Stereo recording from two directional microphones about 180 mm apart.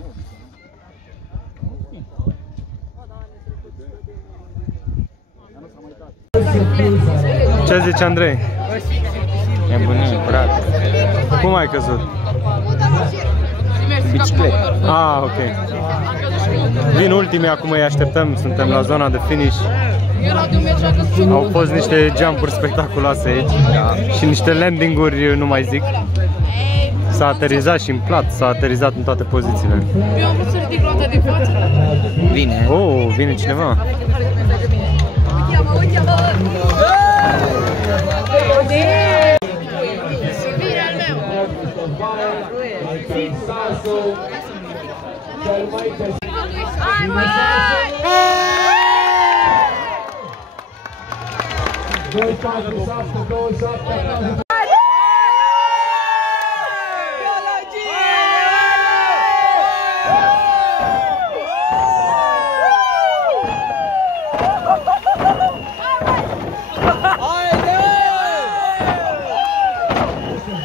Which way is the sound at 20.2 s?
60° left (ahead or behind).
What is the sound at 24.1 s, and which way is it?
Speech, 10° left (ahead or behind).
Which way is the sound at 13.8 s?
60° left (ahead or behind).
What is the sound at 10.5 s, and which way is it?
Speech, 55° left (ahead or behind).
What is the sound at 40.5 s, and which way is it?
Chatter, 55° left (ahead or behind).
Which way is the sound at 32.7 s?
20° left (ahead or behind).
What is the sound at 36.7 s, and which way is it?
Run, 15° left (ahead or behind).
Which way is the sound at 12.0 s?
55° left (ahead or behind).